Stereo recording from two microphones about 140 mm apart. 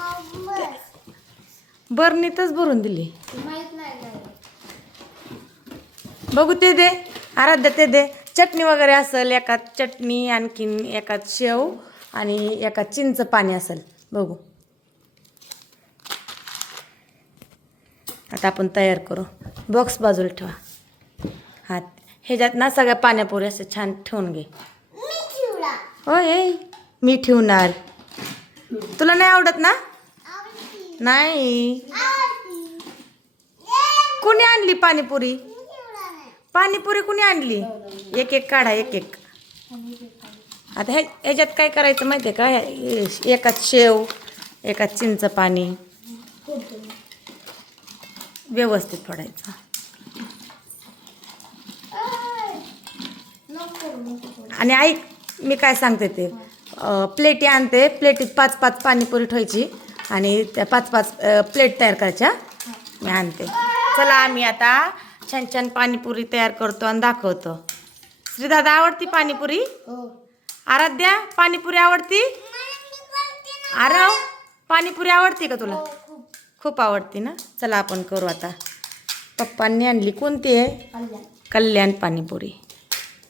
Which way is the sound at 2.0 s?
15° left (ahead or behind).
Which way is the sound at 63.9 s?
10° left (ahead or behind).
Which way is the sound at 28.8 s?
25° left (ahead or behind).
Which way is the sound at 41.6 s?
35° left (ahead or behind).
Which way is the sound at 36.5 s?
20° left (ahead or behind).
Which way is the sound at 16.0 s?
15° left (ahead or behind).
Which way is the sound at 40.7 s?
35° left (ahead or behind).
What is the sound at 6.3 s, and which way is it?
Speech, 35° left (ahead or behind).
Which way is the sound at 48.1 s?
15° left (ahead or behind).